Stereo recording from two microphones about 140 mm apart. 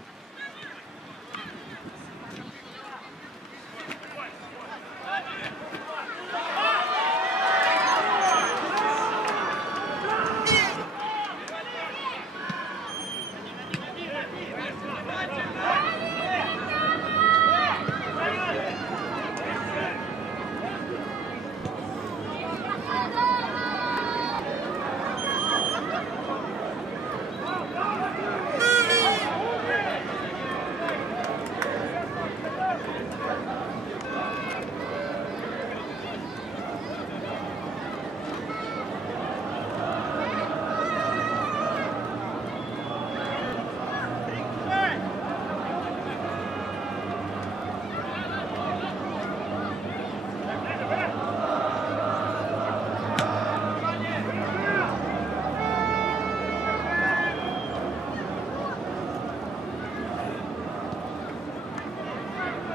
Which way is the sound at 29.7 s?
Centre (ahead or behind).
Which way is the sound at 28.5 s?
20° right (ahead or behind).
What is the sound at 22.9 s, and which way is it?
Run, 10° right (ahead or behind).